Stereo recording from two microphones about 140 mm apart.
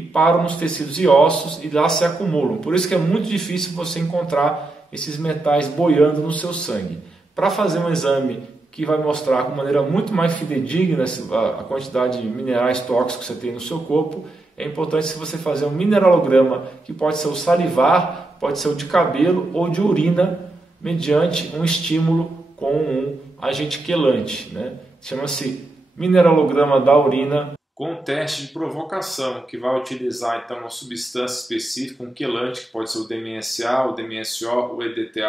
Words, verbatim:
param nos tecidos e ossos e lá se acumulam. Por isso que é muito difícil você encontrar esses metais boiando no seu sangue. Para fazer um exame que vai mostrar de maneira muito mais fidedigna a quantidade de minerais tóxicos que você tem no seu corpo, é importante se você fazer um mineralograma, que pode ser o salivar, pode ser o de cabelo ou de urina, mediante um estímulo com um agente quelante, né? Chama-se mineralograma da urina com um teste de provocação, que vai utilizar então uma substância específica, um quelante, que pode ser o D M S A, o D M S O, o E D T A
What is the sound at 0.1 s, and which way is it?
A man's voice, 10° left (ahead or behind).